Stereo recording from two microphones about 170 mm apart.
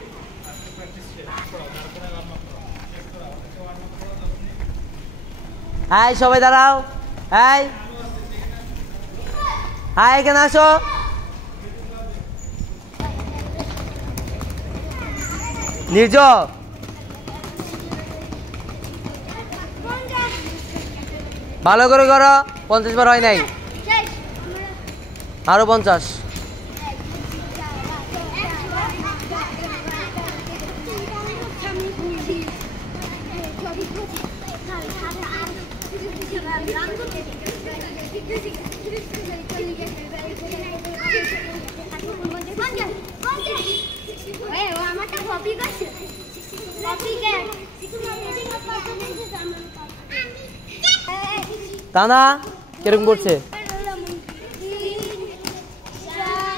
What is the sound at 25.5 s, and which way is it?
A man's voice, 5° right (ahead or behind).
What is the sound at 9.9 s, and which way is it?
A man's voice, 15° right (ahead or behind).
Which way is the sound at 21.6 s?
5° right (ahead or behind).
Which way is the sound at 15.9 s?
5° right (ahead or behind).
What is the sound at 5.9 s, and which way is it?
A man's voice, 20° right (ahead or behind).